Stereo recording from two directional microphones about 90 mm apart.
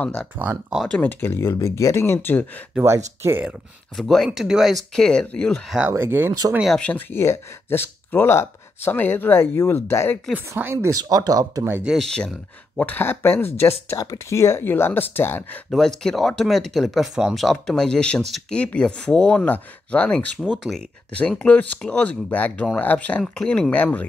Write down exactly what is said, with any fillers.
on that one, automatically you'll be getting into device care. After going to device care, you'll have again so many options here. Just scroll up. Somewhere uh, you will directly find this auto optimization. What happens, just tap it here, you'll understand. Device care automatically performs optimizations to keep your phone running smoothly. This includes closing background apps and cleaning memory.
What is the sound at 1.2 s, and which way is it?
Speech, 30° left (ahead or behind).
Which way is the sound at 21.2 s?
15° left (ahead or behind).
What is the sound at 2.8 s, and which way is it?
Speech, 30° right (ahead or behind).